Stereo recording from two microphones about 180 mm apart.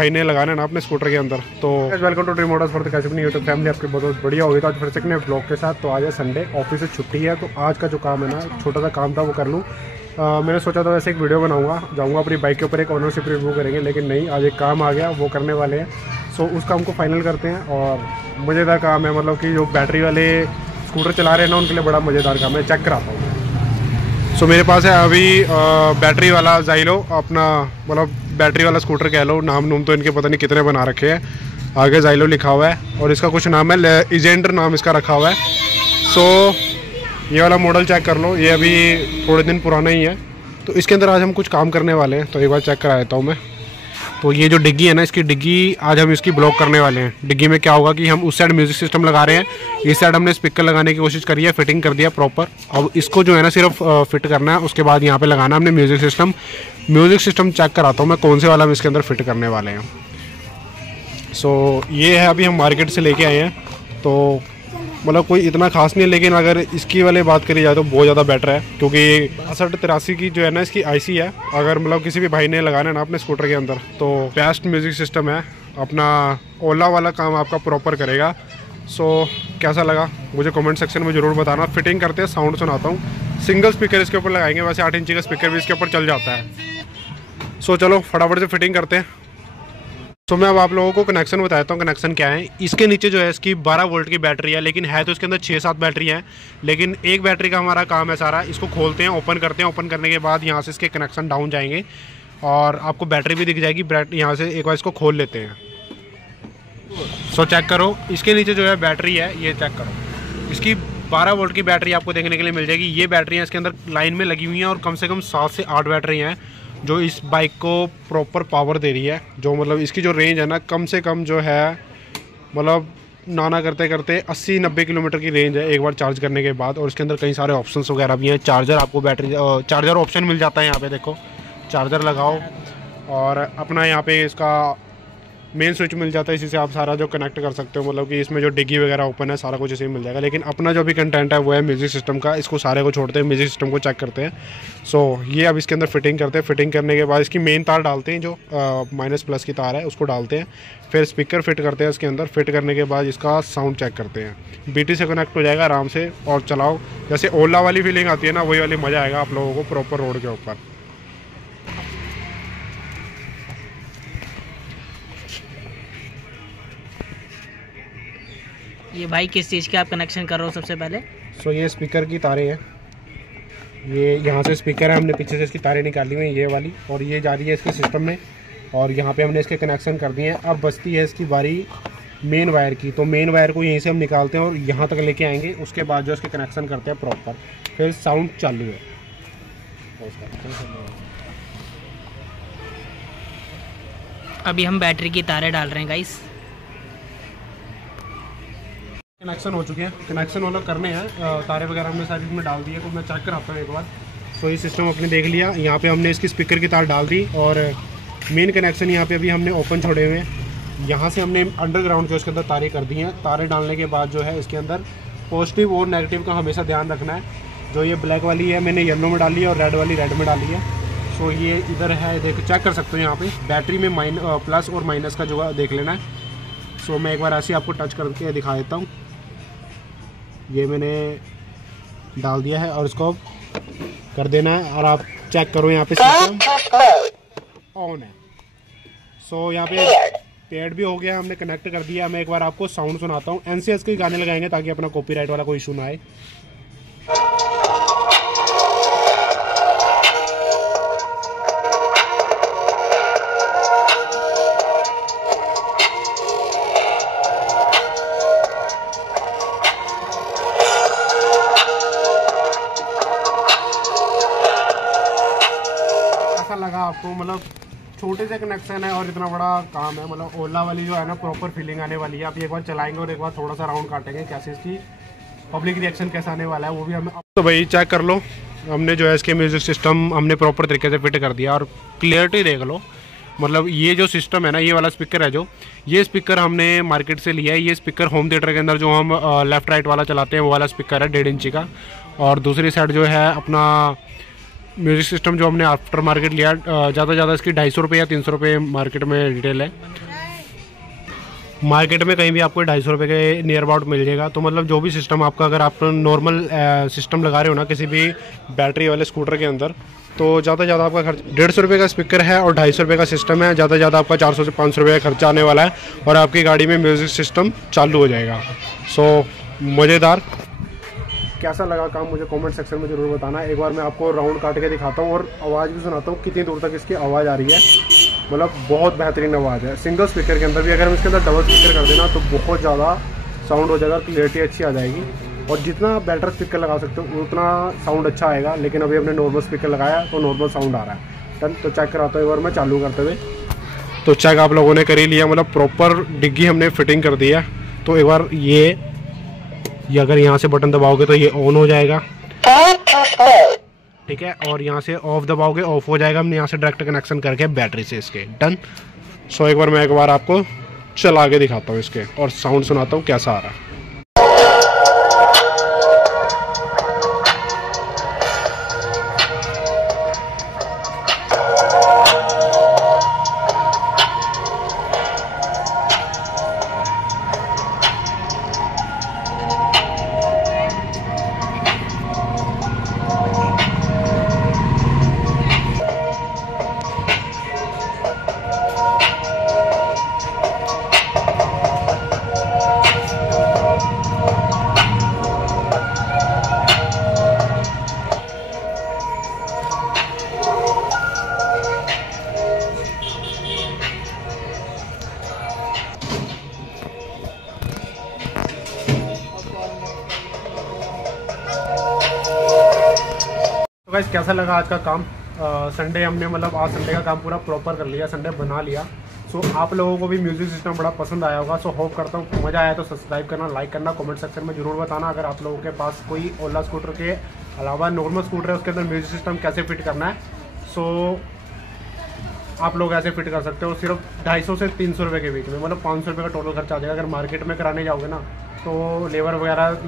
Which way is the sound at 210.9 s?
45° right (ahead or behind).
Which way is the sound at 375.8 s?
15° right (ahead or behind).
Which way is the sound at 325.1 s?
10° right (ahead or behind).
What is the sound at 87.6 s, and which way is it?
Speech, 5° left (ahead or behind).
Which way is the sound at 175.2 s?
70° right (ahead or behind).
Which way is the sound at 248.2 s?
10° left (ahead or behind).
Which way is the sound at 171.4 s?
45° right (ahead or behind).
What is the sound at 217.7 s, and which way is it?
Speech, 35° right (ahead or behind).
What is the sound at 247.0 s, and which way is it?
Music, 35° left (ahead or behind).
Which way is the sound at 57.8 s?
15° left (ahead or behind).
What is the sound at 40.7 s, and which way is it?
Speech, centre (ahead or behind).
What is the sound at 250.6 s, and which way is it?
Music, 20° left (ahead or behind).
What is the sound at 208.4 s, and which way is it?
Speech, 60° right (ahead or behind).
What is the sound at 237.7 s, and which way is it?
Speech, 50° right (ahead or behind).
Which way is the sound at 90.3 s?
Centre (ahead or behind).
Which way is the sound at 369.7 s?
25° right (ahead or behind).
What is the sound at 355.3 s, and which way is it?
A man's voice, centre (ahead or behind).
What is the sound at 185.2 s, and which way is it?
Speech, 45° right (ahead or behind).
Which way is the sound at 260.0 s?
5° left (ahead or behind).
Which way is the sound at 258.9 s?
35° left (ahead or behind).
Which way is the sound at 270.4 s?
25° right (ahead or behind).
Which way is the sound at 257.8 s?
15° left (ahead or behind).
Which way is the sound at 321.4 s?
15° right (ahead or behind).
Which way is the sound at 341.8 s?
10° right (ahead or behind).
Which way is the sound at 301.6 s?
10° left (ahead or behind).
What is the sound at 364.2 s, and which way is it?
Music, 15° left (ahead or behind).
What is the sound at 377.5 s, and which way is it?
Music, 15° right (ahead or behind).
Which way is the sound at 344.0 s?
Centre (ahead or behind).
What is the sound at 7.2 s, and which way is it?
Speech, 15° right (ahead or behind).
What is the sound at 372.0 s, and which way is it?
Music, 10° left (ahead or behind).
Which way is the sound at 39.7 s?
10° left (ahead or behind).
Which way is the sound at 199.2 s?
35° right (ahead or behind).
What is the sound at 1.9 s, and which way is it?
Speech, 10° right (ahead or behind).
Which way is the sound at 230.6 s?
15° right (ahead or behind).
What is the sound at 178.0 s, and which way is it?
Speech, 45° right (ahead or behind).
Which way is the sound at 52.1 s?
15° left (ahead or behind).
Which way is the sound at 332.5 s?
10° right (ahead or behind).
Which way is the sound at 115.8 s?
Centre (ahead or behind).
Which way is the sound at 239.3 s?
45° right (ahead or behind).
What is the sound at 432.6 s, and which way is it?
A man's voice, 10° right (ahead or behind).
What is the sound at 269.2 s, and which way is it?
Speech, 5° right (ahead or behind).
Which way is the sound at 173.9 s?
60° right (ahead or behind).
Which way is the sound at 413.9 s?
10° right (ahead or behind).